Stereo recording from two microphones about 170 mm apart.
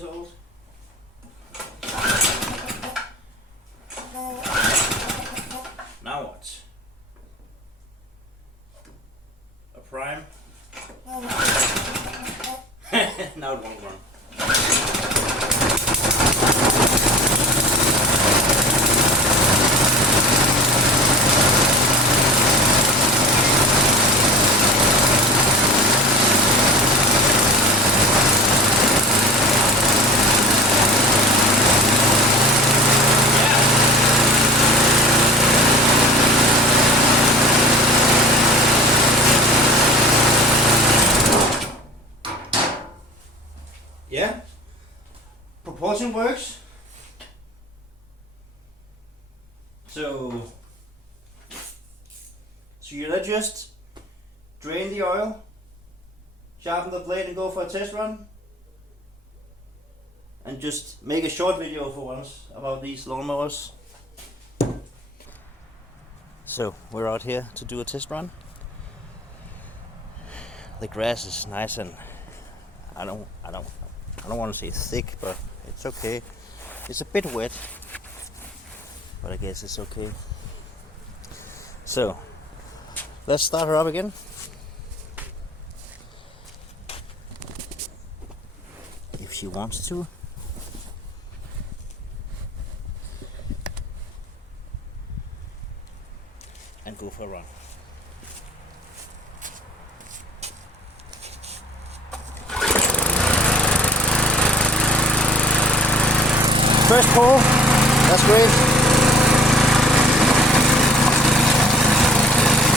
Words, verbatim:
old. Now what? A prime. Now it won't run. Yeah, proportion works. So, so you just drain the oil, sharpen the blade and go for a test run, and just make a short video for once about these lawnmowers. So we're out here to do a test run. The grass is nice and I don't, I don't. I don't want to say thick, but it's okay. It's a bit wet, but I guess it's okay. So, let's start her up again. If she wants to. And go for a run. First pull, that's great.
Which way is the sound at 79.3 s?
15° left (ahead or behind).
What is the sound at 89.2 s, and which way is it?
Speech, 20° left (ahead or behind).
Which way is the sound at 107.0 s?
10° right (ahead or behind).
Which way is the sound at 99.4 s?
50° right (ahead or behind).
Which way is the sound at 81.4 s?
15° left (ahead or behind).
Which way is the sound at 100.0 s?
40° right (ahead or behind).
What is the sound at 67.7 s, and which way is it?
Speech, 10° left (ahead or behind).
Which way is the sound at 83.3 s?
30° left (ahead or behind).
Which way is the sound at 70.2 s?
5° left (ahead or behind).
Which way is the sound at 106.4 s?
30° right (ahead or behind).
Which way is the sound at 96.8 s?
55° left (ahead or behind).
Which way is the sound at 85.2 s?
10° right (ahead or behind).